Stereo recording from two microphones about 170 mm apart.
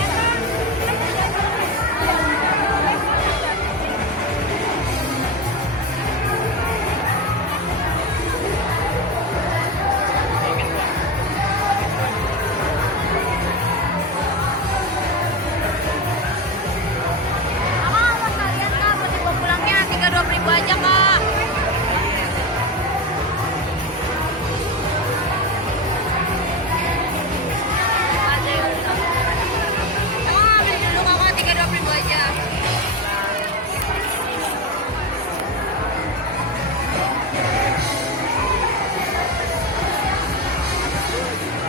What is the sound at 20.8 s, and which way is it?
Music, 35° left (ahead or behind).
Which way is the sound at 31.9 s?
80° left.